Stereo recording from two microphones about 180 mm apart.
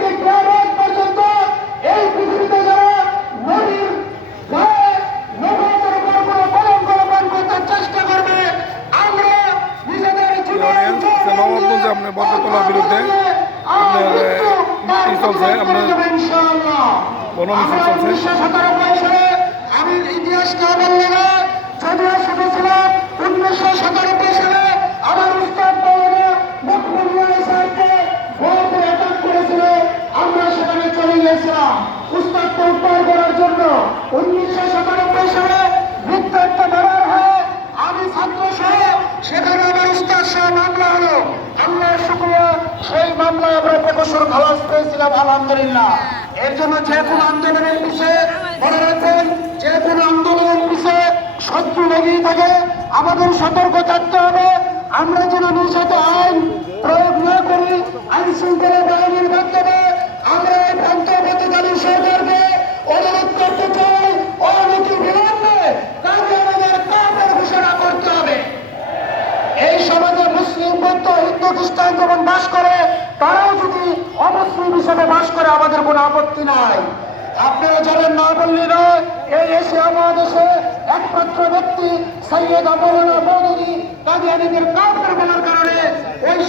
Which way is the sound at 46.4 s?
20° left (ahead or behind).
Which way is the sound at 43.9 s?
15° left (ahead or behind).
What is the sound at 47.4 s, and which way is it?
Speech, 70° right (ahead or behind).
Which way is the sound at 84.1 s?
45° right (ahead or behind).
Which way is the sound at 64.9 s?
50° left (ahead or behind).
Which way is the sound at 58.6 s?
55° left (ahead or behind).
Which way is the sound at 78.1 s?
20° left (ahead or behind).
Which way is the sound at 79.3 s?
15° right (ahead or behind).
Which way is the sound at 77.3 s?
50° left (ahead or behind).